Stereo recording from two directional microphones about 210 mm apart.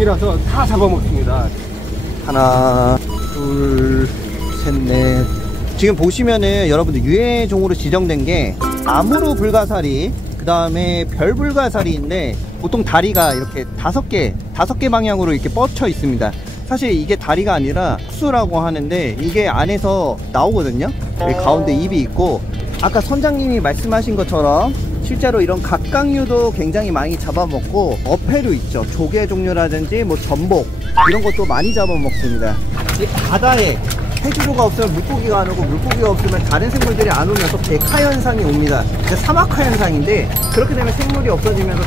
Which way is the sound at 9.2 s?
Centre (ahead or behind).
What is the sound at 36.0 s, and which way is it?
Speech, 15° right (ahead or behind).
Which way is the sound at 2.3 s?
15° left (ahead or behind).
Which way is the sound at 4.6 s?
15° left (ahead or behind).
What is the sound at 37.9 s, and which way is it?
Speech, 15° right (ahead or behind).